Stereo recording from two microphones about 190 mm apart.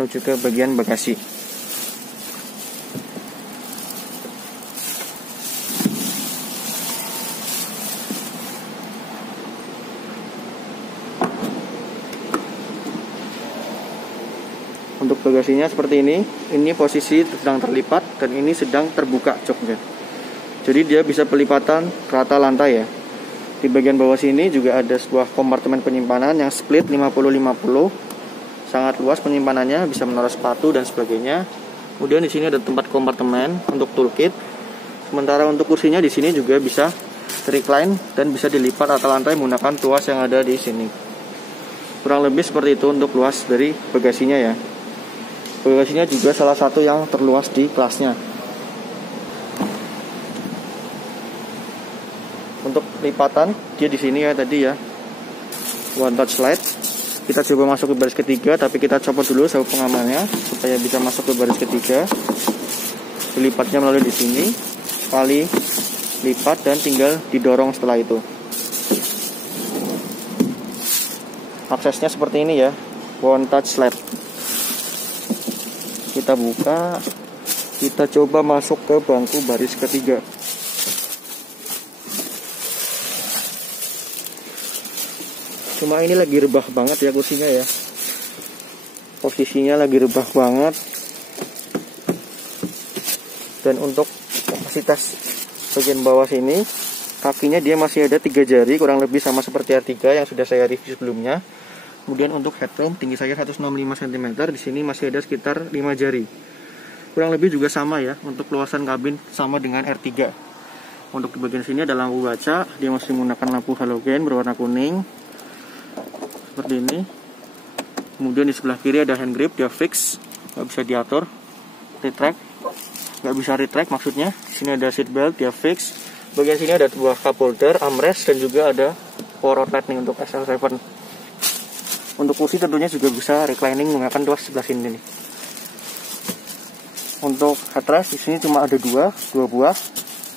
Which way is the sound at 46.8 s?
25° right (ahead or behind).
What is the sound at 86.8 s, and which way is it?
Speech, 55° right (ahead or behind).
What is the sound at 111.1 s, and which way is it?
Speech, 10° right (ahead or behind).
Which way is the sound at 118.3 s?
Centre (ahead or behind).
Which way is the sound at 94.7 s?
15° right (ahead or behind).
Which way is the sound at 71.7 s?
Centre (ahead or behind).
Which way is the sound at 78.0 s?
Centre (ahead or behind).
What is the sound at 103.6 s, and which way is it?
Speech, 25° left (ahead or behind).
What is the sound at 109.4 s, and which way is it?
Speech, 45° left (ahead or behind).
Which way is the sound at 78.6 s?
15° left (ahead or behind).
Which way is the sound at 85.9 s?
45° right (ahead or behind).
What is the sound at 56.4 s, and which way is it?
Speech, 5° left (ahead or behind).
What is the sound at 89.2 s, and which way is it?
Speech, 10° left (ahead or behind).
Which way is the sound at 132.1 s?
15° left (ahead or behind).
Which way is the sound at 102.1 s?
40° left (ahead or behind).